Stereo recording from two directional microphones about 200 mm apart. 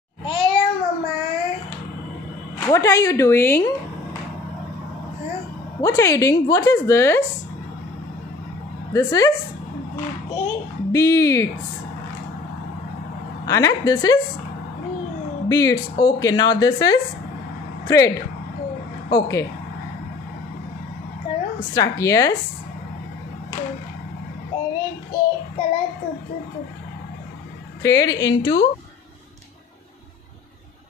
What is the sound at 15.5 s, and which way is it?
A woman's voice, 15° left (ahead or behind).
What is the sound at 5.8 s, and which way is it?
A woman's voice, 15° left (ahead or behind).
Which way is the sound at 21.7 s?
15° left (ahead or behind).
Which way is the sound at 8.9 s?
15° left (ahead or behind).